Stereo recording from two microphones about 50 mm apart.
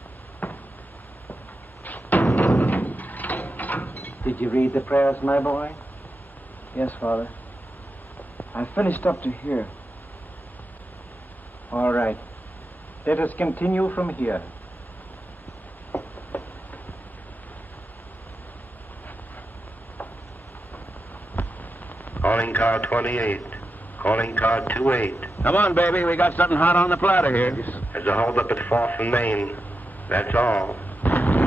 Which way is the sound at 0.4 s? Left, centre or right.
Left.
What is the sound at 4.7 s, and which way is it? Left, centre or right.
Speech, left.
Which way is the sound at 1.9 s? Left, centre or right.
Left.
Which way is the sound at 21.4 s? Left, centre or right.
Left.